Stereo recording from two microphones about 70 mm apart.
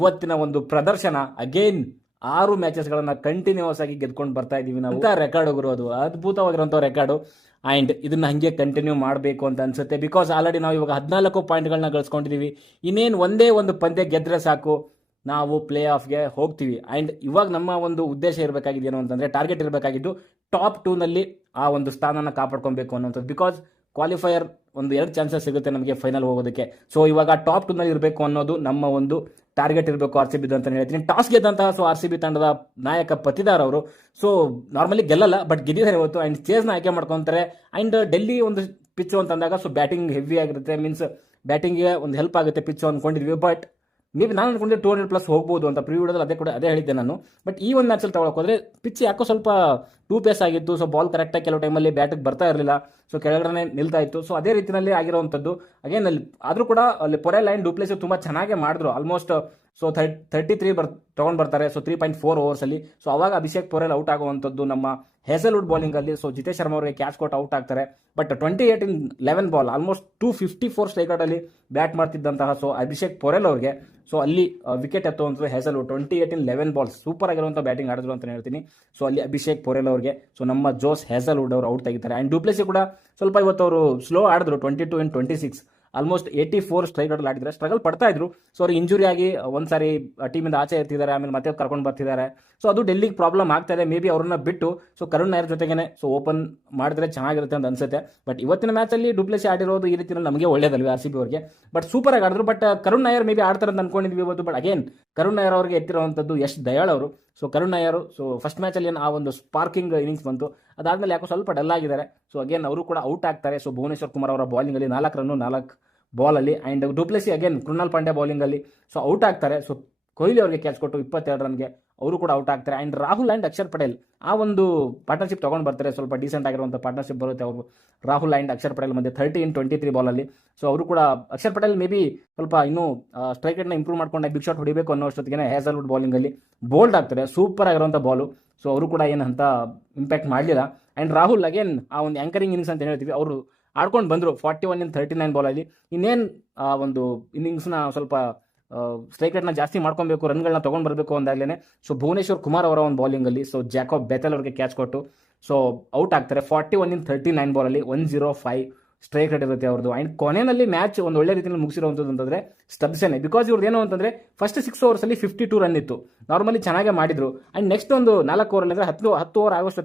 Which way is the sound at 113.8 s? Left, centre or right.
Left.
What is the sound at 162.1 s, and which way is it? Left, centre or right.
Speech, left.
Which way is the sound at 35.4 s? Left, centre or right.
Left.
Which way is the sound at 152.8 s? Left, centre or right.
Left.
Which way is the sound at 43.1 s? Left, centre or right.
Left.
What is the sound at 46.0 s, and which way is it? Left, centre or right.
Speech, left.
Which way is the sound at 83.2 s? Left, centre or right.
Left.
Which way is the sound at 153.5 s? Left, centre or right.
Left.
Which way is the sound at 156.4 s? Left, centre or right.
Centre.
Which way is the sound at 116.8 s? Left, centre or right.
Left.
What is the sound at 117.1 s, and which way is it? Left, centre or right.
Speech, left.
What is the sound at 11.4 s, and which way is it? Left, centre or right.
Speech, left.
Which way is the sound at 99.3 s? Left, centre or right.
Left.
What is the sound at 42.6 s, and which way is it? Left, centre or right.
Speech, left.